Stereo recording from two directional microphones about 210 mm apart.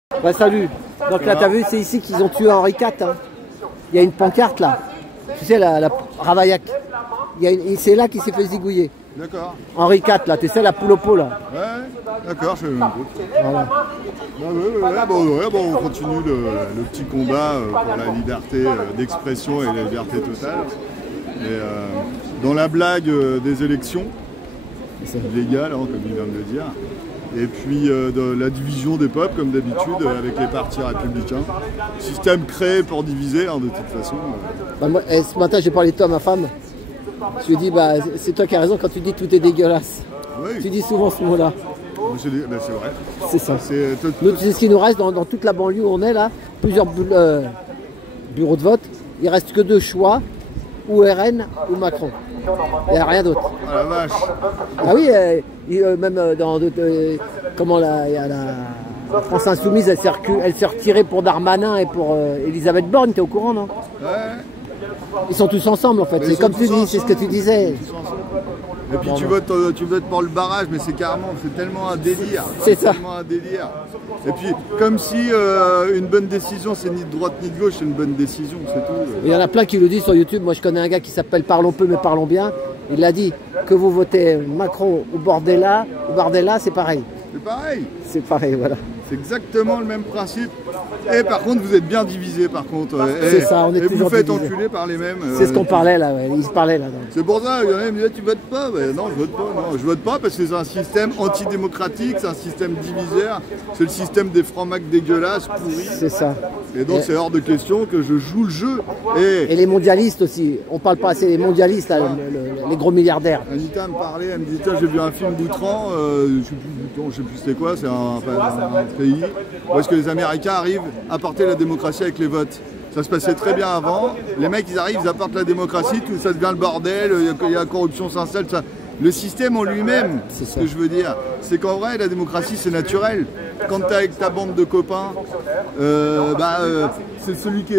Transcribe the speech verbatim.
Bah salut. Donc là, t'as vu, c'est ici qu'ils ont tué Henri quatre. Hein. Il y a une pancarte là. Tu sais, la, la Ravaillac. C'est là qu'il s'est fait zigouiller. D'accord. Henri quatre, là, tu sais, la poule au pot, là. Ouais, d'accord, je fais même doute. Voilà. Bah, ouais, ouais, bon, ouais, bon, on continue le, le petit combat euh, pour la liberté euh, d'expression et la liberté totale. Et, euh, dans la blague euh, des élections, légales, hein, comme il vient de le dire, et puis euh, de la division des peuples, comme d'habitude, euh, avec les partis républicains. Système créé pour diviser, hein, de toute façon. Euh. Bah, moi, et ce matin, j'ai parlé de toi à ma femme. Je lui dis, bah, c'est toi qui as raison quand tu dis tout est dégueulasse. Oui. Tu dis souvent ce mot-là. C'est bah, vrai. C'est ça. C'est ce qui nous reste dans, dans toute la banlieue où on est là, plusieurs bu euh, bureaux de vote. Il ne reste que deux choix, ou R N ou Macron. Il n'y a rien d'autre. Ah la vache. Ah oui, euh, euh, même dans euh, comment la, y a la, la France Insoumise, elle s'est retirée pour Darmanin et pour euh, Elisabeth Borne, tu es au courant, non? Ouais. Ils sont tous ensemble en fait, c'est comme tu dis, c'est ce que tu disais. Et puis tu votes, tu votes pour le barrage, mais c'est carrément, c'est tellement un délire. C'est ça. Tellement un délire. Et puis, comme si euh, une bonne décision, c'est ni de droite ni de gauche, c'est une bonne décision, c'est tout. Il y en a plein qui le disent sur YouTube. Moi, je connais un gars qui s'appelle Parlons peu mais parlons bien. Il a dit que vous votez Macron ou Bordella, ou Bardella, c'est pareil. C'est pareil. C'est pareil, voilà. C'est exactement le même principe. Et par contre, vous êtes bien divisés, par contre. C'est ça, on est et toujours vous faites divisés. Enculer par les mêmes. C'est euh, ce qu'on parlait là, ouais. Ils se parlaient là. C'est pour ça, il y en a qui me disent, tu votes pas? Ben, non, je vote pas. Non, je vote pas parce que c'est un système antidémocratique, c'est un système divisaire, c'est le système des francs-macs dégueulasses, pourris. C'est ça. Et donc, c'est hors de question que je joue le jeu. Et, et les mondialistes aussi. On parle pas assez des mondialistes, là, le, le, les gros milliardaires. Anita me parlait, elle me dit, tiens, j'ai vu un film d'outrant, euh, je sais plus, je sais plus c'était quoi, c'est un, un, un pays où est-ce que les Américains arrivent à porter la démocratie avec les votes. Ça se passait très bien avant. Les mecs, ils arrivent, ils apportent la démocratie, tout ça devient le bordel, il y a la corruption s'installe, ça. Le système en lui-même, c'est ce que je veux dire, c'est qu'en vrai, la démocratie, c'est naturel. Quand tu es avec ta bande de copains, euh, bah, euh, c'est celui qui est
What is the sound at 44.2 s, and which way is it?
Speech, 25° left (ahead or behind).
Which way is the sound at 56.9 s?
20° left (ahead or behind).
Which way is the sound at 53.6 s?
5° left (ahead or behind).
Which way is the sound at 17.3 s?
Centre (ahead or behind).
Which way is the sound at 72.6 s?
25° left (ahead or behind).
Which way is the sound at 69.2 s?
Centre (ahead or behind).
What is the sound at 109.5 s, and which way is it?
A man's voice, 15° left (ahead or behind).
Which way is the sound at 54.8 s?
15° left (ahead or behind).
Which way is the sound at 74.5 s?
5° left (ahead or behind).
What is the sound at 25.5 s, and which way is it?
Speech, 5° left (ahead or behind).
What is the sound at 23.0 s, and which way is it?
Speech, centre (ahead or behind).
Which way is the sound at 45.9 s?
20° left (ahead or behind).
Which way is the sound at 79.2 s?
30° left (ahead or behind).